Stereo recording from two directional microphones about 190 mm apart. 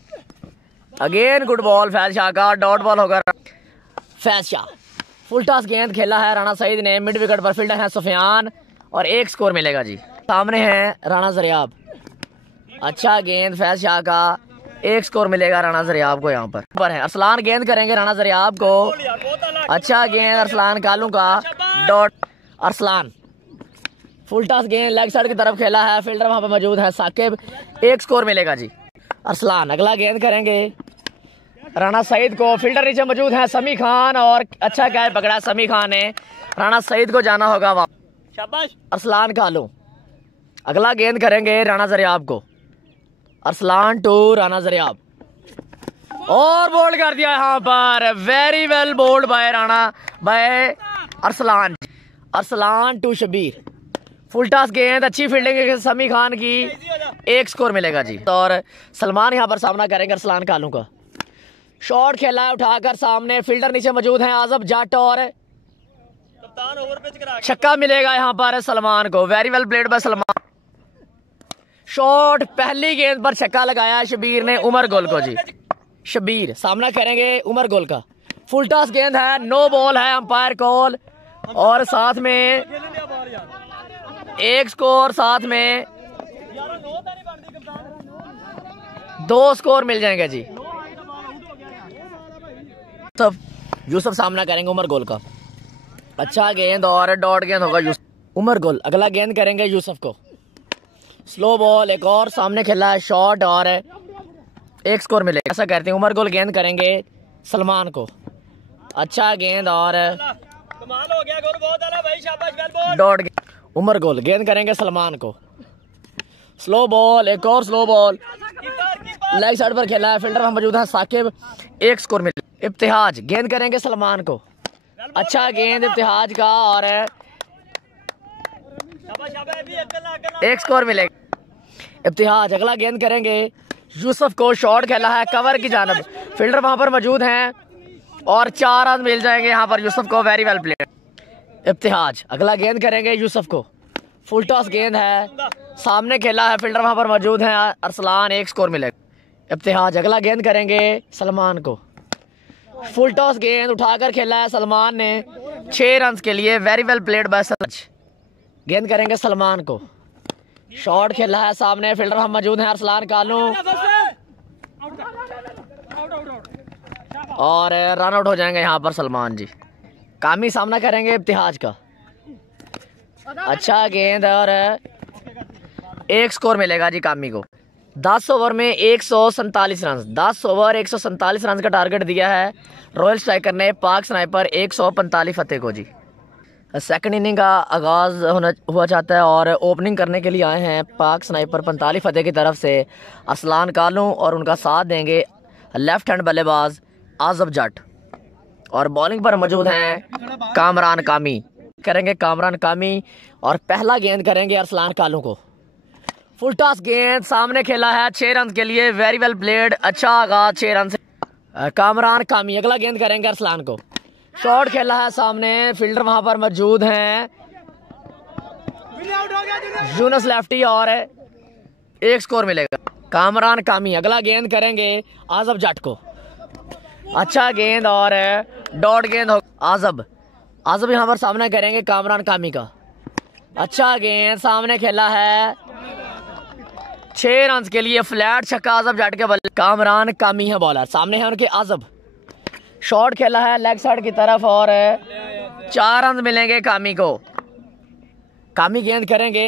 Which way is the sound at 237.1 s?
10° left (ahead or behind).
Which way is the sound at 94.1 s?
20° right (ahead or behind).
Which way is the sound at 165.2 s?
10° right (ahead or behind).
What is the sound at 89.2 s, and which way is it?
Speech, centre (ahead or behind).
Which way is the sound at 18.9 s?
55° right (ahead or behind).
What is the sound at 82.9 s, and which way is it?
Speech, 60° right (ahead or behind).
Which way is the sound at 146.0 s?
10° left (ahead or behind).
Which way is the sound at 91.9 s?
20° left (ahead or behind).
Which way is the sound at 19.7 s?
20° right (ahead or behind).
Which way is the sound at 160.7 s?
30° left (ahead or behind).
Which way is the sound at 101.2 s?
40° right (ahead or behind).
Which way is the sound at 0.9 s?
10° right (ahead or behind).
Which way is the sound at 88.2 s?
20° left (ahead or behind).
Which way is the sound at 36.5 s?
5° right (ahead or behind).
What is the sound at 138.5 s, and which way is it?
Speech, 5° right (ahead or behind).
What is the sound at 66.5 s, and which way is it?
Speech, 55° right (ahead or behind).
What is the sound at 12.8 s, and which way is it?
Speech, 25° right (ahead or behind).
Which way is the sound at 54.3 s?
5° right (ahead or behind).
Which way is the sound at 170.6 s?
25° left (ahead or behind).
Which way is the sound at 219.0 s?
60° right (ahead or behind).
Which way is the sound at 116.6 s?
35° right (ahead or behind).